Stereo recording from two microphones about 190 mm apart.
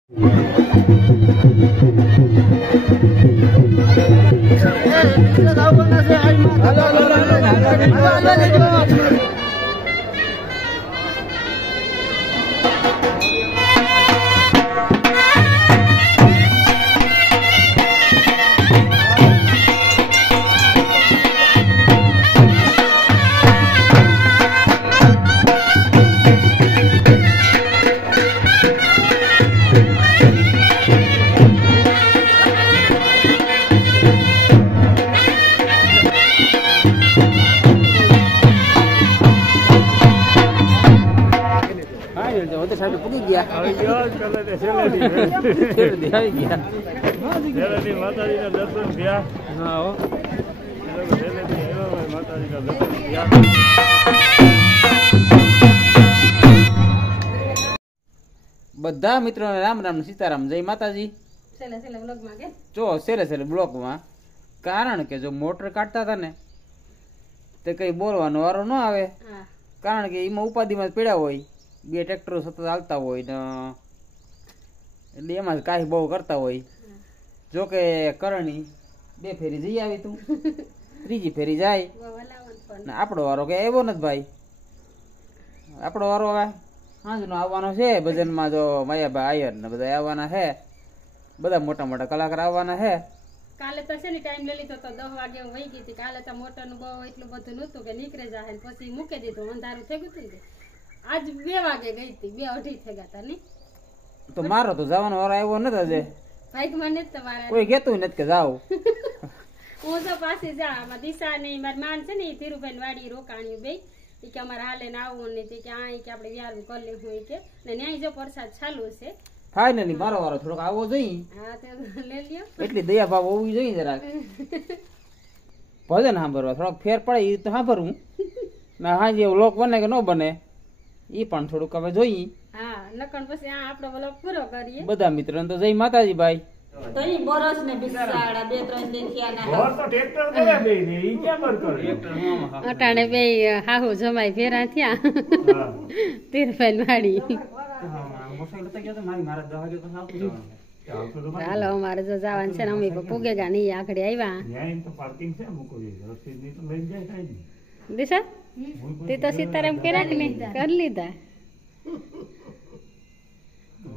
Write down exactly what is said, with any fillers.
બધા મિત્રોને રામ રામ સીતારામ જય માતાજી। છેલ્લે છેલ્લે બ્લોગમાં કે જો છેલ્લે છેલ્લે બ્લોગમાં કારણ કે જો મોટર કાઢતા હતા ને તે કઈ બોલવાનો વારો ન આવે, કારણ કે એમાં ઉપાધિમાં પીડા હોય, બે ટ્રેક્ટરો સતત હાલતા હોય ને એટલે એમાં જ કાંઈ બહુ કરતા હોય। જો કે કરણી બે ફેરી જઈ આવી તું, ત્રીજી ફેરી જાય ને આપણો વારો કે આવ્યો નથી ભાઈ, આપણો વારો હવે હાંજનો આવવાનો છે ભજનમાં। જો માયાભાઈ આયર ને બધા આવવાના છે, બધા મોટા મોટા કલાકાર આવવાના છે। કાલે તો છે ને ટાઈમ લઈ લીધો તો દસ વાગે વહી ગઈ હતી, કાલે તો મોટરનું બહુ એટલું બધું નહોતું કે નીકળે જાય, પછી મૂકી દીધું, અંધારું થઈ ગયું હતું। આજ બે વાગે ગઈ હતી, બે અઢી થઈ ગયા હતા ની તો મારો તો જવાનો વારો આવ્યો નથી હજે, બાઈક માં નથી તમારે કોઈ કહેતું નથી કે જાવ હું તો પાછી જા આમાં દિશા ને મારી માન છે ને ધીરુભાઈ વાડી રોકાણ્યું બે કે અમારે હાલે ને આવવું નથી કે આ કે આપણે વ્યારું કરી લેવું હોય કે ને ન્યાય જો પ્રસાદ ચાલુ છે ફાઇનલી મારો વારો થોડોક આવવો જોઈએ। હા તે લઈ લ્યો, એટલી દયા ભાવ હોવી જોઈએ જરાક, ભજન સાંભળવા થોડોક ફેર પડે એ તો સાંભળવું ના, હા જે લોક બને કે ન બને એ પણ થોડુંક હવે જોઈએ। હા નકણ પછી આ આપણો વ્લોગ પૂરો કરીએ। બધા મિત્રોને તો જય માતાજી ભાઈ। તો ઈ બરસ ને બિસાડા બે ત્રણ દિન થયાના ઘર તો ટ્રેક્ટર કરે બે દે ઈ કેમ કરે ટ્રેક્ટર માં અટાણે બે હાહુ જમાઈ ભેરા થયા હા તીરફેન વાડી હા મોસાઈ લતા ગયો તો મારી મારા દવા ગયો તો આવતું હાલો અમારે જો જવાનું છે ને અમે પૂગે ગા ની આખડી આવ્યા ન્યાય તો પાર્કિંગ છે મૂકો રસ્તે ની તો લઈ જાય કાઈ નહીં દિશા તે તો સીતારામ કે રાખ ને કર લીધા।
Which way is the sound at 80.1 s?
15° left (ahead or behind).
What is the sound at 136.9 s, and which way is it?
A woman's voice, 30° right (ahead or behind).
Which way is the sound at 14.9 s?
5° left (ahead or behind).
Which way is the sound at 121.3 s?
10° left (ahead or behind).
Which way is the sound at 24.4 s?
10° right (ahead or behind).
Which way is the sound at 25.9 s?
40° right (ahead or behind).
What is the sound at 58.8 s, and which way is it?
Speech, centre (ahead or behind).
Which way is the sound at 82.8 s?
10° right (ahead or behind).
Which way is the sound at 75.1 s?
10° right (ahead or behind).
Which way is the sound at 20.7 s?
25° left (ahead or behind).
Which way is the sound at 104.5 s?
10° right (ahead or behind).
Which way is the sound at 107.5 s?
10° right (ahead or behind).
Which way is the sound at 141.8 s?
Centre (ahead or behind).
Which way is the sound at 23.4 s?
10° left (ahead or behind).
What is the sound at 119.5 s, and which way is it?
Speech, 10° right (ahead or behind).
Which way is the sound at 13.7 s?
5° right (ahead or behind).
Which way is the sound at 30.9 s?
50° left (ahead or behind).